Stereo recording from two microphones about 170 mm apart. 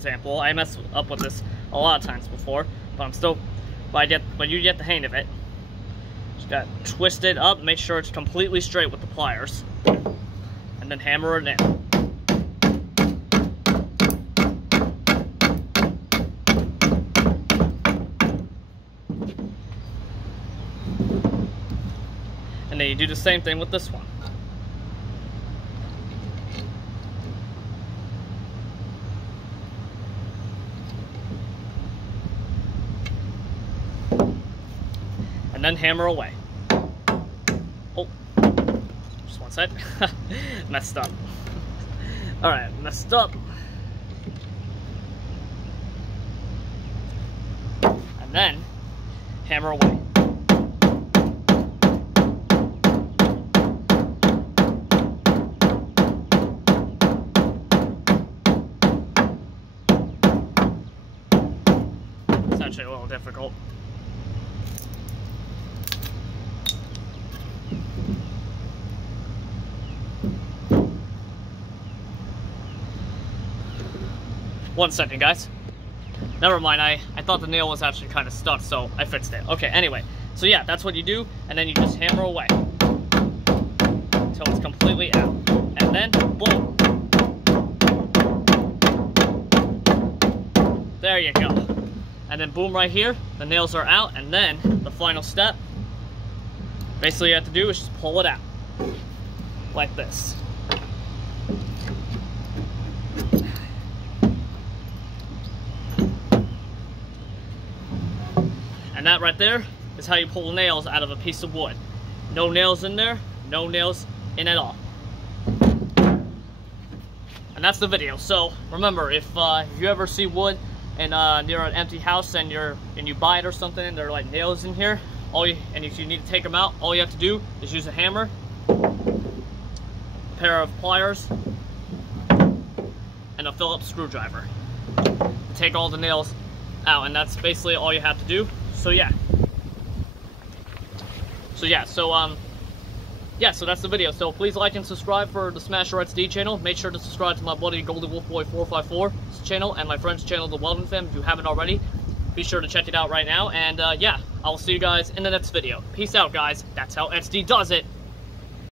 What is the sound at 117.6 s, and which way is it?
Speech, 5° right (ahead or behind).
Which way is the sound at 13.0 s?
65° right (ahead or behind).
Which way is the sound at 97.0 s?
5° right (ahead or behind).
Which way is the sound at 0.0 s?
5° left (ahead or behind).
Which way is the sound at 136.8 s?
Centre (ahead or behind).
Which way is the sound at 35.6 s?
Centre (ahead or behind).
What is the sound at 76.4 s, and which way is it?
Speech, 5° right (ahead or behind).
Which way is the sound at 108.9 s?
5° left (ahead or behind).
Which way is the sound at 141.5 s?
Centre (ahead or behind).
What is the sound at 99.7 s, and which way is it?
Speech, 10° right (ahead or behind).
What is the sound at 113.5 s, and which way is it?
Speech, centre (ahead or behind).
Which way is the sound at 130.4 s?
10° right (ahead or behind).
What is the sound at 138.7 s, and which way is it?
Speech, 15° left (ahead or behind).